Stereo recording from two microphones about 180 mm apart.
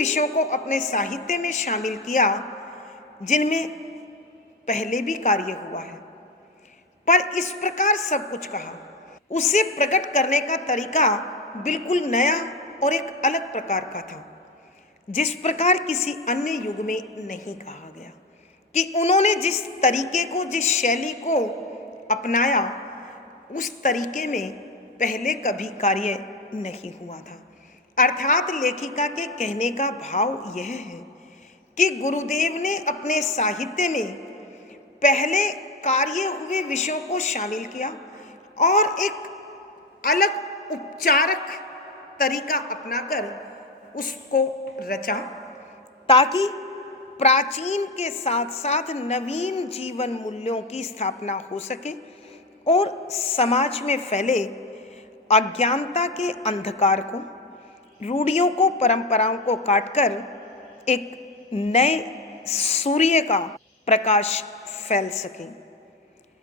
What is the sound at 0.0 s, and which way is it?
A woman's voice, 40° left (ahead or behind).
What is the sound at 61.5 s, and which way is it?
A woman's voice, 35° left (ahead or behind).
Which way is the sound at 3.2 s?
40° left (ahead or behind).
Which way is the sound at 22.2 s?
45° left (ahead or behind).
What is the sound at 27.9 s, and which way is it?
A woman's voice, 45° left (ahead or behind).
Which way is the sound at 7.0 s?
40° left (ahead or behind).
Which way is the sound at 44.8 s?
55° left (ahead or behind).